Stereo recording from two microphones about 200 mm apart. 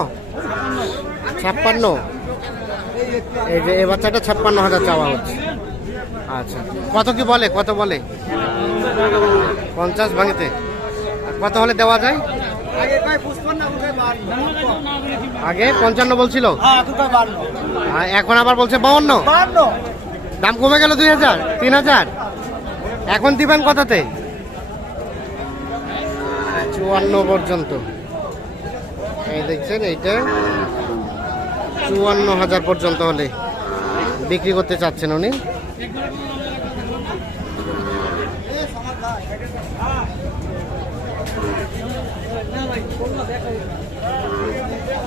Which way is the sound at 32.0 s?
Centre (ahead or behind).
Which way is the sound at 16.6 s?
30° right (ahead or behind).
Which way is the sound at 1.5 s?
10° left (ahead or behind).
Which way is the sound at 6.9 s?
Centre (ahead or behind).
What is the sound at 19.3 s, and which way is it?
Speech, 15° right (ahead or behind).